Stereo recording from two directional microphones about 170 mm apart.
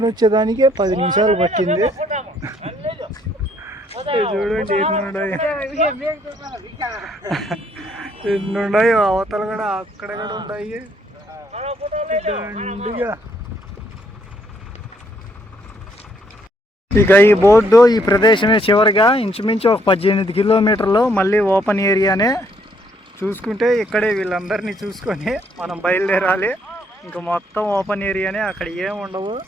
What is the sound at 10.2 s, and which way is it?
Speech, 25° right (ahead or behind).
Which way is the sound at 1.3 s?
40° right (ahead or behind).